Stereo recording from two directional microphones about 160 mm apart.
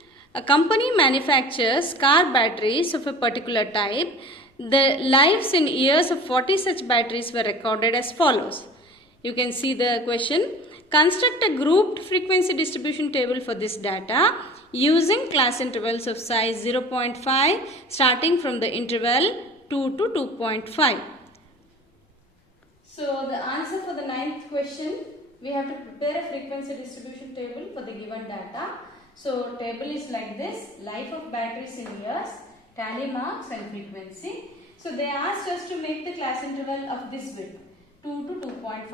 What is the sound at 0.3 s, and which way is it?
A woman's voice, 35° left (ahead or behind).